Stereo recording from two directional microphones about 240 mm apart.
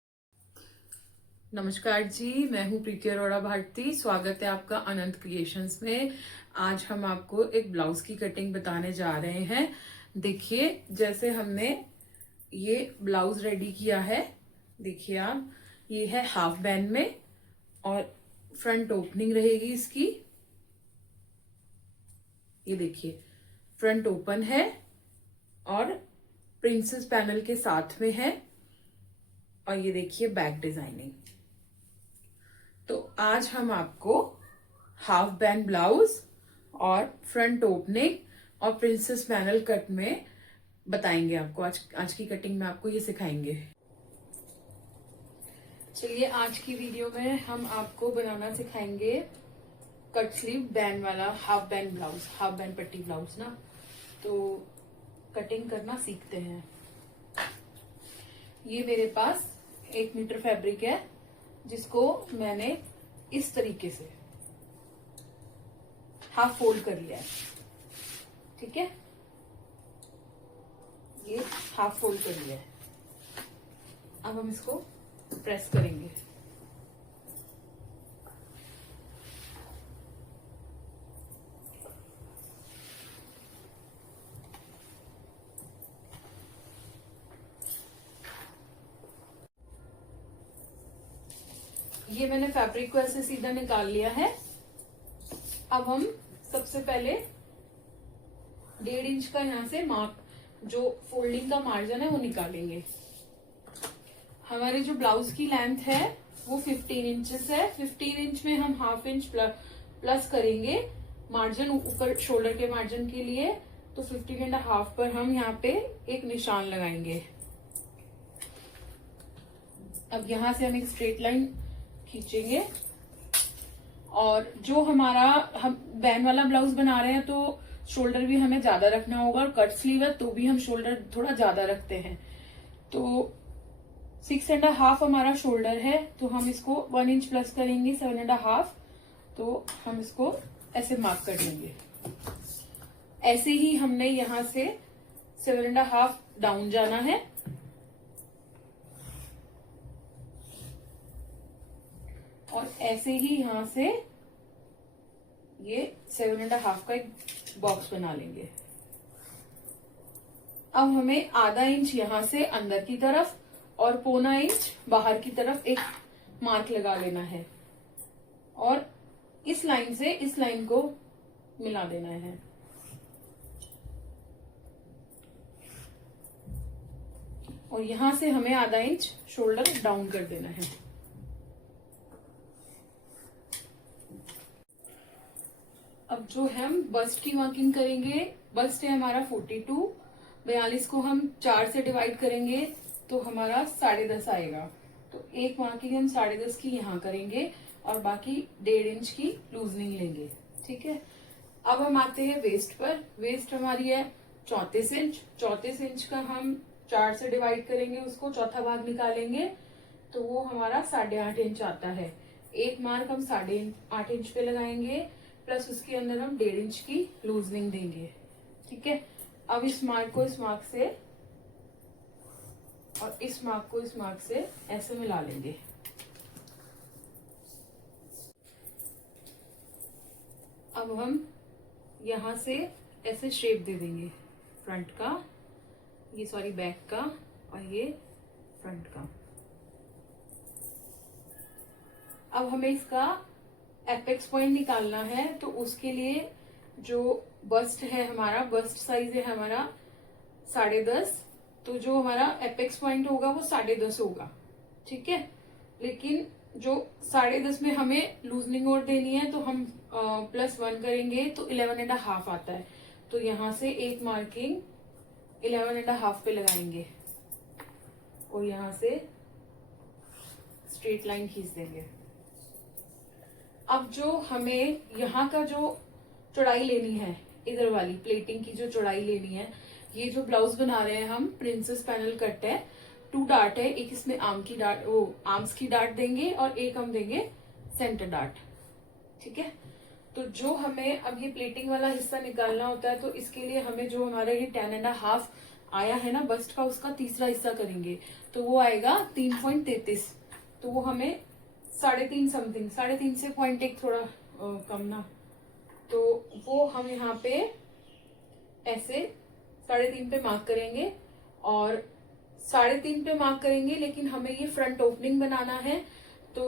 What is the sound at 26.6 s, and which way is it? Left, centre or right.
Speech, centre.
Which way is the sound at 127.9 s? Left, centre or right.
Left.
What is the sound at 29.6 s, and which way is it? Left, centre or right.
Speech, centre.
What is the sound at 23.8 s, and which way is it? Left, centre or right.
Speech, centre.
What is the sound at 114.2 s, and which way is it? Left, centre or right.
Speech, left.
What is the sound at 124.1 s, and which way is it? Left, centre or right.
A woman's voice, left.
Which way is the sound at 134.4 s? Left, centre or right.
Left.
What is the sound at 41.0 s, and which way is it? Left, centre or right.
Speech, centre.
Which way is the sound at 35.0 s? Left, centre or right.
Centre.